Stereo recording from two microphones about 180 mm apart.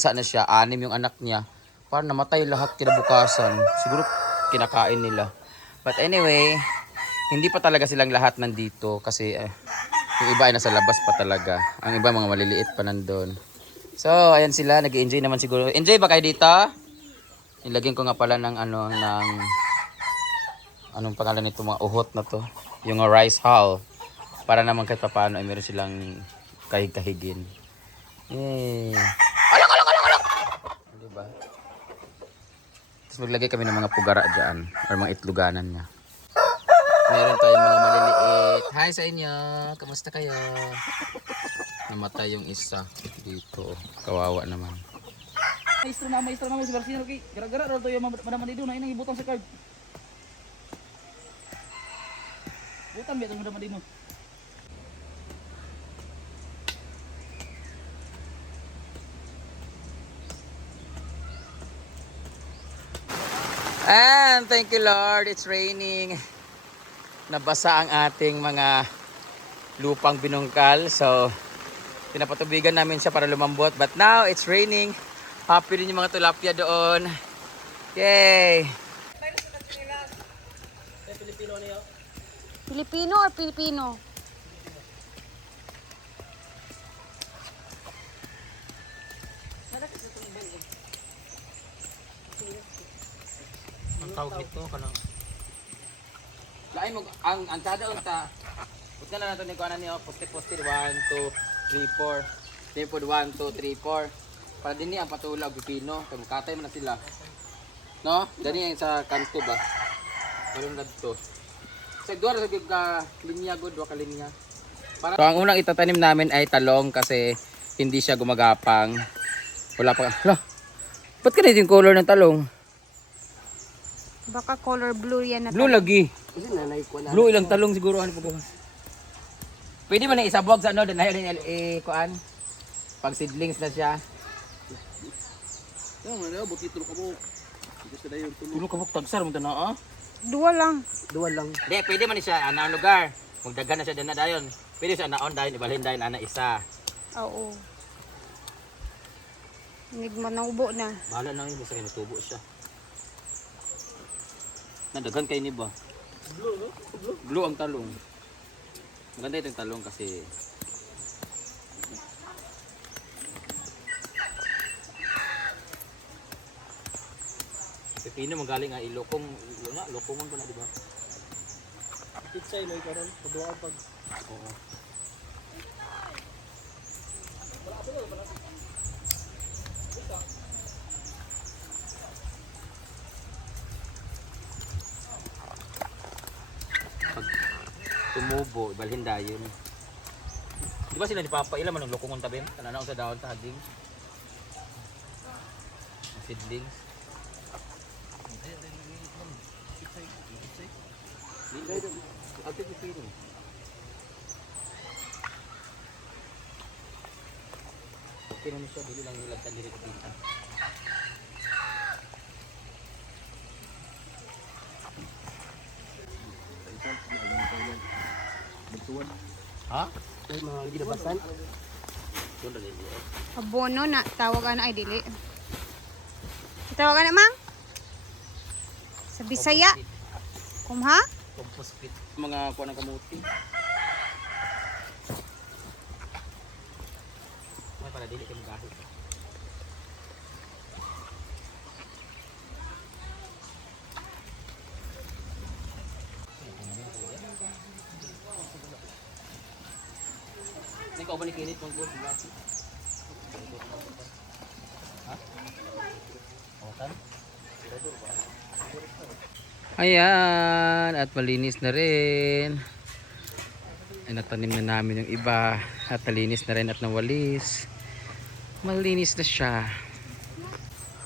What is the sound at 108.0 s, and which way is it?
Speech, 25° right (ahead or behind).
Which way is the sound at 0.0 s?
15° right (ahead or behind).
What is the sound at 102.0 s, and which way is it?
Speech, 10° right (ahead or behind).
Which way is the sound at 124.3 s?
15° right (ahead or behind).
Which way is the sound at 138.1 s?
Centre (ahead or behind).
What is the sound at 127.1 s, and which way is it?
Speech, 5° right (ahead or behind).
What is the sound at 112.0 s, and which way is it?
Speech, 20° right (ahead or behind).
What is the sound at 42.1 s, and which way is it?
Speech, 25° left (ahead or behind).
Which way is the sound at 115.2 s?
5° right (ahead or behind).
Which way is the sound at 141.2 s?
15° left (ahead or behind).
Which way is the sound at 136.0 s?
Centre (ahead or behind).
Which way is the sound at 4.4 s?
10° right (ahead or behind).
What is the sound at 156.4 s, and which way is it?
Speech, 30° left (ahead or behind).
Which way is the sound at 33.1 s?
20° right (ahead or behind).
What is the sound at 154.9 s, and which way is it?
Speech, centre (ahead or behind).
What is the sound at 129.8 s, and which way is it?
Speech, 5° right (ahead or behind).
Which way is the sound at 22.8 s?
10° right (ahead or behind).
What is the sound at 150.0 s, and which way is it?
Speech, 15° right (ahead or behind).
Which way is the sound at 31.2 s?
10° right (ahead or behind).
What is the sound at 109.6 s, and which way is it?
Chicken, 45° right (ahead or behind).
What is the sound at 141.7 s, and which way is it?
Speech, centre (ahead or behind).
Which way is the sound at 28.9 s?
45° left (ahead or behind).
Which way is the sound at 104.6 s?
20° right (ahead or behind).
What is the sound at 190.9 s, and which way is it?
Speech, 5° right (ahead or behind).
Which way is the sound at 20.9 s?
20° right (ahead or behind).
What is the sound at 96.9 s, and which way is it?
Speech, 25° right (ahead or behind).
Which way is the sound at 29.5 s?
Centre (ahead or behind).